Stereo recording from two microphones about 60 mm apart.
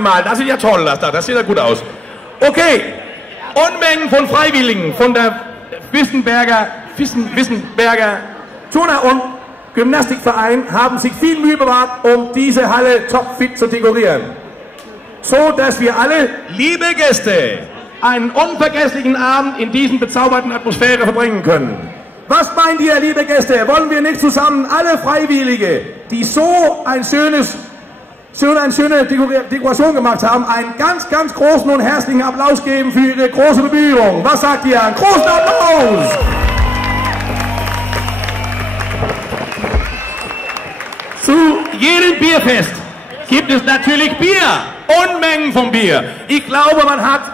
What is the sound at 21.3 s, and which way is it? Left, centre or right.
A man's voice, right.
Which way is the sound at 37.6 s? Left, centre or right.
Right.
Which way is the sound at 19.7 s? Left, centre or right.
Centre.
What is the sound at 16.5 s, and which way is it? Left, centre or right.
A man's voice, centre.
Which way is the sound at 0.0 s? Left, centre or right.
Centre.